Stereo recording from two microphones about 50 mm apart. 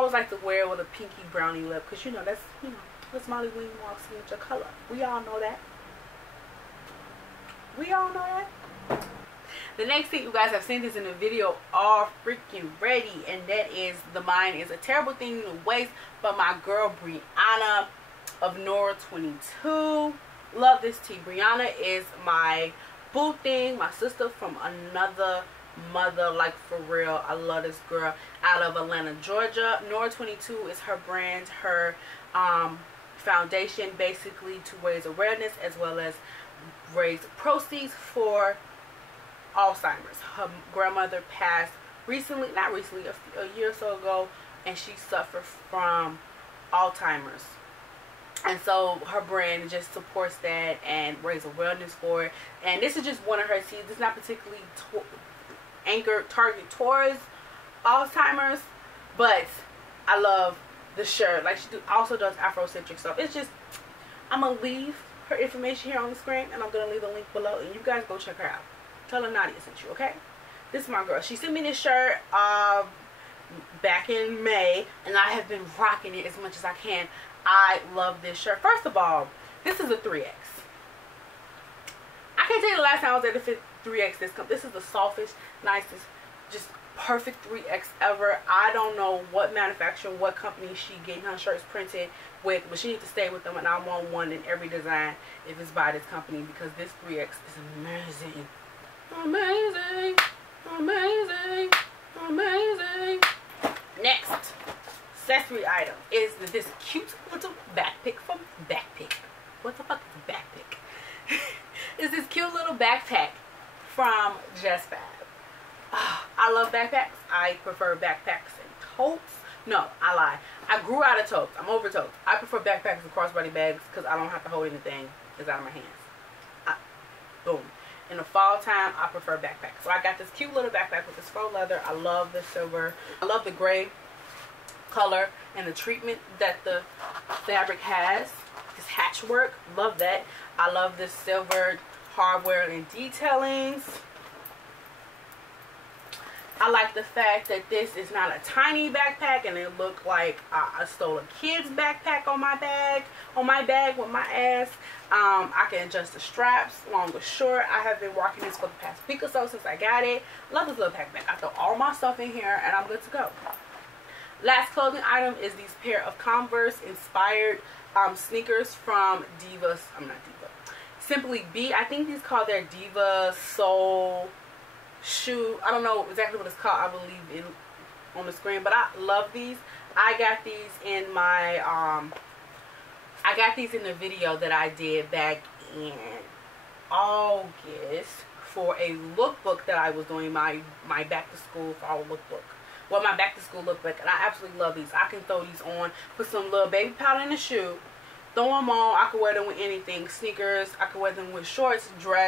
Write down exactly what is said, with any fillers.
I always like to wear it with a pinky brownie lip because, you know, that's, you know, that's Molly Wing Walk's signature color. We all know that. We all know that. The next thing, you guys have seen this in the video all freaking ready, and that is the Mine is a Terrible Thing to Waste by my girl Brianna of Nora twenty-two. Love this tea. Brianna is my boo thing, my sister from another mother, like for real. I love this girl out of Atlanta, Georgia. Nora twenty-two is her brand, her um, foundation, basically to raise awareness as well as raise proceeds for Alzheimer's. Her grandmother passed recently, not recently, a, a year or so ago, and she suffered from Alzheimer's. And so her brand just supports that and raise awareness for it. And this is just one of her teas. It's not particularly anchored, target towards Alzheimer's, but I love the shirt. Like, she do, also does Afrocentric stuff. It's just, I'm going to leave her information here on the screen, and I'm going to leave the link below, and you guys go check her out. Tell her Nadia sent you, okay? This is my girl. She sent me this shirt uh, back in May, and I have been rocking it as much as I can. I love this shirt. First of all, this is a three X. I can't tell you the last time I was able to fit three X this come. This is the softest, nicest, just perfect three X ever. I don't know what manufacturer, what company she getting her shirts printed with, but she needs to stay with them, and I want one in every design if it's by this company, because this three X is amazing. Amazing. Amazing. Amazing. Next accessory item is this cute little backpack from Backpack. What the fuck is a backpack? It's this cute little backpack from Just Fab. Oh, I love backpacks. I prefer backpacks and totes. No, I lie. I grew out of totes. I'm over totes. I prefer backpacks and crossbody bags because I don't have to hold anything. It's out of my hands. I, boom. In the fall time, I prefer backpacks. So I got this cute little backpack with this faux leather. I love the silver. I love the gray color and the treatment that the fabric has. This hatch work. Love that. I love this silver hardware and detailings. I like the fact that this is not a tiny backpack, and it looked like uh, I stole a kid's backpack on my bag, on my bag with my ass. Um, I can adjust the straps, long or short. I have been rocking this for the past week or so since I got it. Love this little backpack. I throw all my stuff in here, and I'm good to go. Last clothing item is these pair of Converse inspired um, sneakers from Divas. I'm not Diva. Simply Be. I think these called their Diva Soul shoe. I don't know exactly what it's called. I believe in on the screen, but I love these. I got these in my um I got these in the video that I did back in August for a lookbook that I was doing, my my back to school fall lookbook. Well, my back to school lookbook, and I absolutely love these. I can throw these on, put some little baby powder in the shoe, throw them on. I can wear them with anything, sneakers. I can wear them with shorts, dress.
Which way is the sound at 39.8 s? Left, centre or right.
Centre.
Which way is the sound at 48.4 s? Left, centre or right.
Centre.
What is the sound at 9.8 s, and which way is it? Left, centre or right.
Speech, right.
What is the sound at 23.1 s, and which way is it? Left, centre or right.
Speech, right.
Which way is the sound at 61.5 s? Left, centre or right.
Centre.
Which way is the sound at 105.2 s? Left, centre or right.
Centre.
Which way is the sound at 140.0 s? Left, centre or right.
Centre.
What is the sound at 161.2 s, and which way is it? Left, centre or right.
Speech, centre.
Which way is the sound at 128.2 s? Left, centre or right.
Right.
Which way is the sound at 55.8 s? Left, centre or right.
Centre.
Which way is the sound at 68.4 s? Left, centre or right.
Centre.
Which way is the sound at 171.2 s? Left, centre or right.
Centre.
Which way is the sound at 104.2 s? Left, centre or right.
Right.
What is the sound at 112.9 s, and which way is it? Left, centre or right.
A man's voice, centre.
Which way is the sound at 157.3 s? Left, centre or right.
Centre.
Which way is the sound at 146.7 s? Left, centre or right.
Centre.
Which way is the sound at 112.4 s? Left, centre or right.
Centre.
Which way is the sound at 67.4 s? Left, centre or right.
Centre.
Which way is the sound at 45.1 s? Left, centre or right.
Centre.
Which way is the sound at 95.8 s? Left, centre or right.
Centre.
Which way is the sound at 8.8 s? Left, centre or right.
Right.